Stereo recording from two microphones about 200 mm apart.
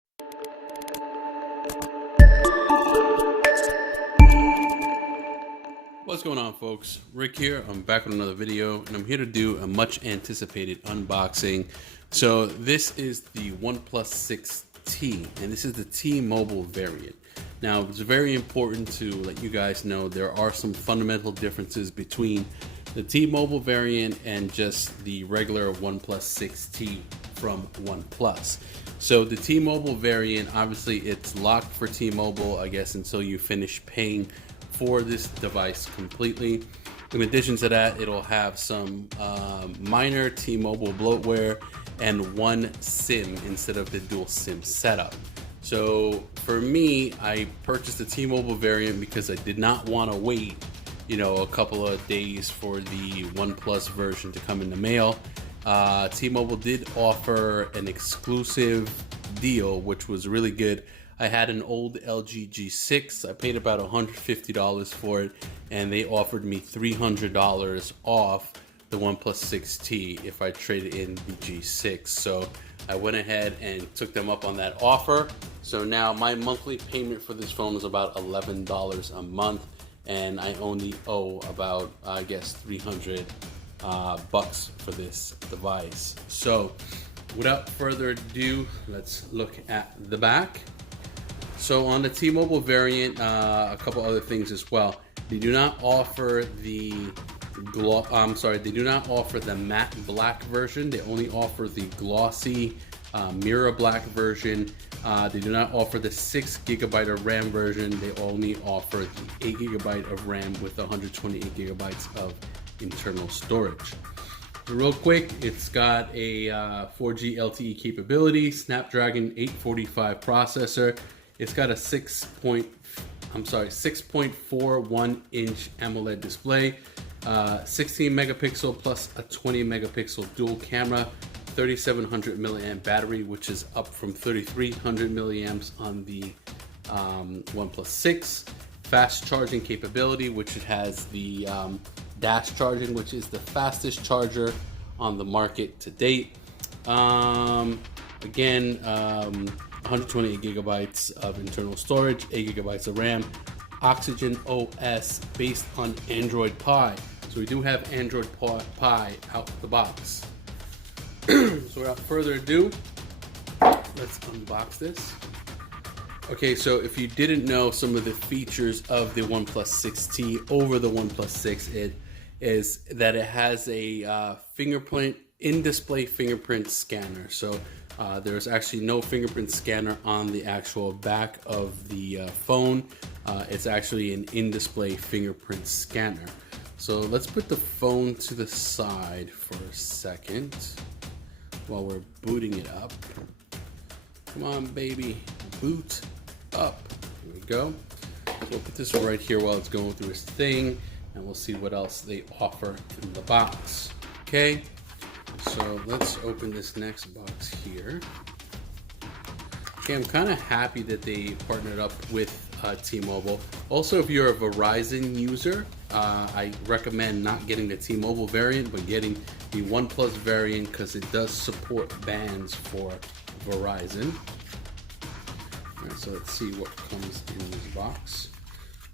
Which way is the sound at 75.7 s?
20° right (ahead or behind).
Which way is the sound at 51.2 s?
45° right (ahead or behind).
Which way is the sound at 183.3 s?
50° right (ahead or behind).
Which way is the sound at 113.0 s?
55° right (ahead or behind).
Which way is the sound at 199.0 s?
50° right (ahead or behind).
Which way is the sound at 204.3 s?
50° right (ahead or behind).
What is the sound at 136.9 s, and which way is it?
Speech, 55° right (ahead or behind).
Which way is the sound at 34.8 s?
55° right (ahead or behind).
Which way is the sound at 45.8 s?
45° right (ahead or behind).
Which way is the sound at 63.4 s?
35° right (ahead or behind).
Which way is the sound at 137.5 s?
55° right (ahead or behind).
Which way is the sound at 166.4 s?
60° right (ahead or behind).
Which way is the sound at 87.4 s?
55° right (ahead or behind).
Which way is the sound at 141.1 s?
25° right (ahead or behind).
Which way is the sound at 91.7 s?
55° right (ahead or behind).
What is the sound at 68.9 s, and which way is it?
A man's voice, 50° right (ahead or behind).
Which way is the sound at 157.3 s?
60° right (ahead or behind).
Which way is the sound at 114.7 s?
65° right (ahead or behind).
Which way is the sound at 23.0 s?
35° right (ahead or behind).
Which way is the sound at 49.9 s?
35° right (ahead or behind).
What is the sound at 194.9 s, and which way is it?
Speech, centre (ahead or behind).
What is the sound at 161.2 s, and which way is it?
Speech, 60° right (ahead or behind).